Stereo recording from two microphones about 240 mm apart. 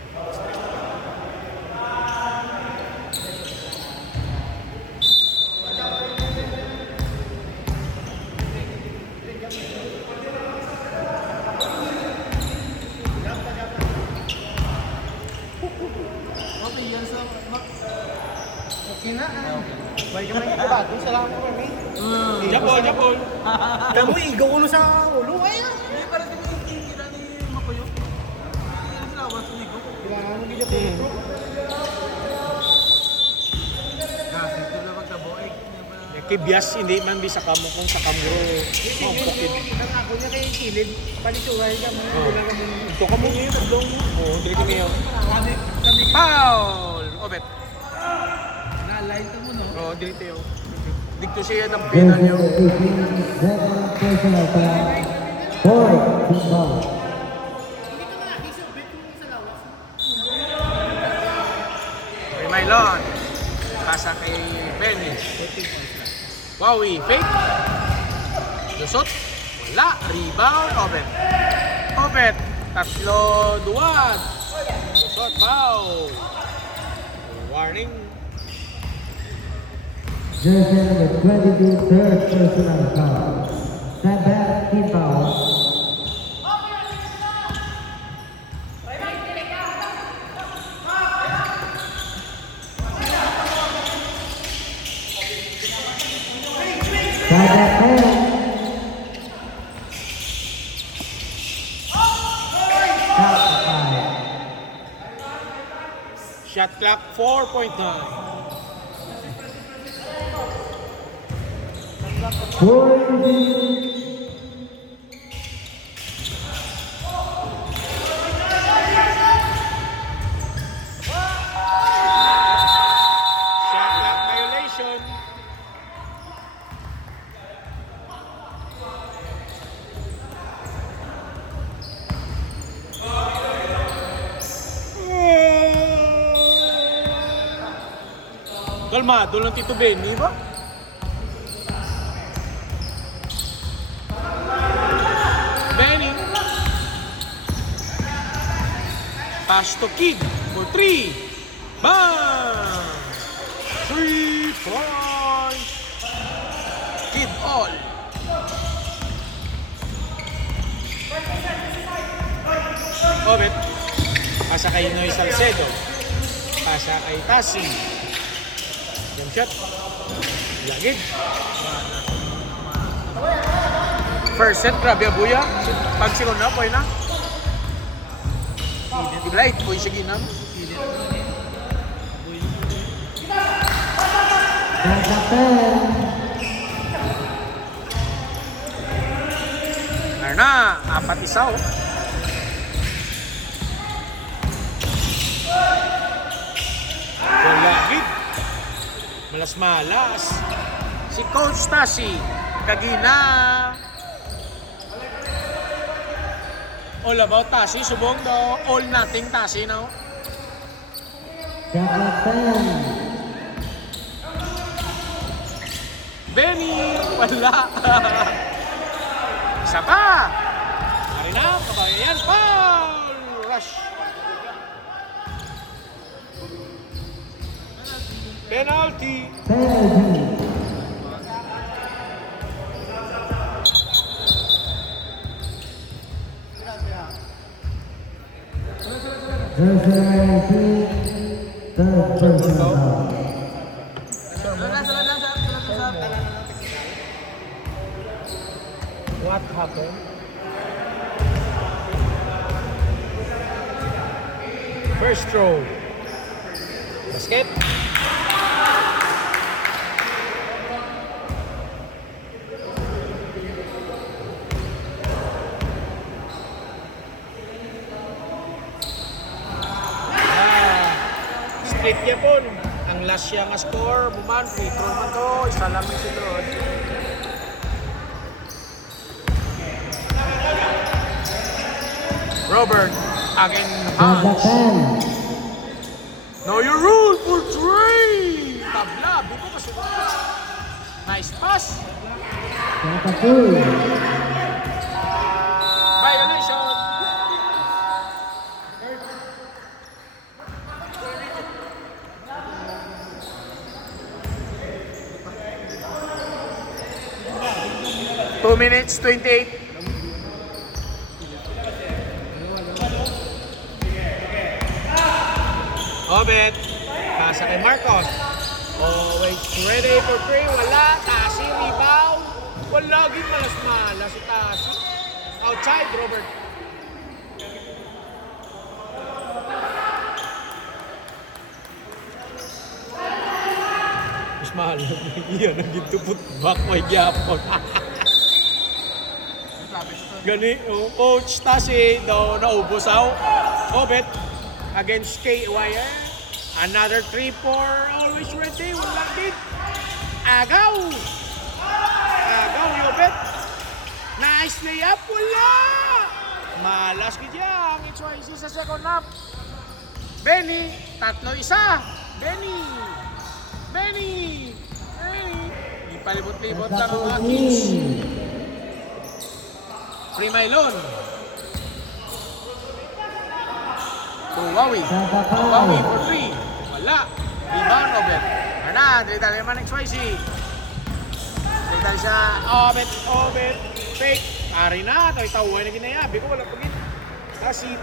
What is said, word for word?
Balik naman yung bago, salamat ko kami. Japol, japol. Tama mo, igaw ulo sa ulo. Ay, hindi pa rin yung kikira ni Makoyo. Hindi na sila, waso ni Go. Kailangan mo gila po. Kasi ito na magkaboig. Kibiyas, hindi man bisa kamo kung sa kamuro. Mampukid. Ang ako niya kay kilid, palisuhay ka mo. Ito kamo niyo yung tablong. Oo, hindi kami yun. Foul! Obet. Nalay ito mo, no? Oo, dito yun. Dito siya ng pena niyo. Four, six foul. Kay Mylon. Pasa kay Benny. Wowie, fake. Lusot. Wala. Rebound. Obet. Obet. Tatlo, duwad. Lusot, foul. Warning. Jersey number twenty-two, third personal foul. Seven, foul. Shot clock four point nine. Kalmado lang Tito Benny ba? Benny. Pass to Kid for three. Bang! Three points. Kid all. Obet. Pasa kay Noy Salcedo. Pasa kay Tassi. Jump shot. Lagid. First set, grabe abuya. Pag silon na, poy na. Light, poy siya ginam. Ano na, apat isaw. Lagid. Malas-malas. Si Coach Tassi. Kagina. All about Tassi. Subong daw. All nothing Tassi now. Benny! Wala! Isa pa! Marina, kabayan, foul! Rush! Penalty! Penalty! What happened? First throw. Basket. Split niya po. Ang last siya nga score, buman, free throw na to, isa lang yung sunod. Robert, again, Hans. Know your rule for three! Tabla, buko ka sunod. Nice pass. Violation. two minutes, twenty-eight. Obet. Pasa kay Marcos. Always ready for three. Wala. Tasi, rebound. Wala. Gin malas-malas si Tasi. Outside, Robert. Mas mahal. Iyan ang gintupot back. May gyapon. Gani, oh, Coach Tasi, no, naubos ako. Obet. Against K Y R. Another three four. Always ready. Wala din. Agaw. Agaw, Yobet. Nice layup. Wala. Malas kaya. It's why isa sa second half. Benny. Tatlo isa. Benny. Benny. Benny. Ipalibot-libot lang mga kids. Primailon. Wawi. Wawi for three. Wala. Rebound, Obet. Ana, dito tayo naman X Y Z. Dito tayo sa Obet, Obet. Fake. Ari na. Ito, itawa na ginayabi ko. Wala pagin. Kasi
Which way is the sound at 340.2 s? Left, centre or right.
Right.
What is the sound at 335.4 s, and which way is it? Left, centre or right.
Speech, right.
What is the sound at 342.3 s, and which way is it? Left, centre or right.
Speech, right.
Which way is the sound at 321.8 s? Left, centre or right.
Right.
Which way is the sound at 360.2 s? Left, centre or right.
Centre.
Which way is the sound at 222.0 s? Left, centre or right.
Right.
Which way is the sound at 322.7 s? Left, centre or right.
Right.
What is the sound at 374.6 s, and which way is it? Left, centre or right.
Speech, centre.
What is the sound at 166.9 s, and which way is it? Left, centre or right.
Speech, right.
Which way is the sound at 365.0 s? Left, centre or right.
Left.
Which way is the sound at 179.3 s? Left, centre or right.
Centre.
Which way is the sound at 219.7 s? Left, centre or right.
Centre.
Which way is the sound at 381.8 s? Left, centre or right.
Centre.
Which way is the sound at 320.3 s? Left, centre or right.
Right.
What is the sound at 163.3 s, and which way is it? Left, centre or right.
Speech, right.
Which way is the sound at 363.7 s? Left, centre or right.
Left.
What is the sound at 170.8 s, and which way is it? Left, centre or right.
Speech, right.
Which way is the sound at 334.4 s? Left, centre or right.
Right.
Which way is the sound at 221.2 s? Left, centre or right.
Right.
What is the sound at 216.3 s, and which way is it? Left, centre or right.
Speech, left.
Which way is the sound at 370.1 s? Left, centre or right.
Left.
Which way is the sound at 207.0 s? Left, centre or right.
Left.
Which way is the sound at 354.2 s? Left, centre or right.
Right.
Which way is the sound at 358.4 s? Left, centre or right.
Centre.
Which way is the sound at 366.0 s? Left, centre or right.
Left.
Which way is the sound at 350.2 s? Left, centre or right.
Right.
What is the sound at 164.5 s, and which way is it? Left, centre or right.
Speech, right.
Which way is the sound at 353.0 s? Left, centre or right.
Right.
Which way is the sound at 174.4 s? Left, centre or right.
Centre.